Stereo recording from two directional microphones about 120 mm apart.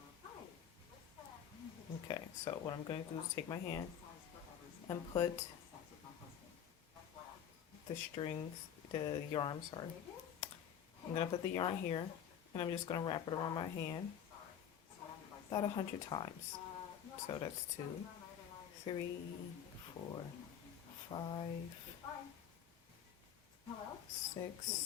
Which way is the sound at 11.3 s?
45° left (ahead or behind).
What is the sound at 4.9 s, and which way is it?
Speech, 30° left (ahead or behind).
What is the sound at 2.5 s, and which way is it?
Speech, 40° left (ahead or behind).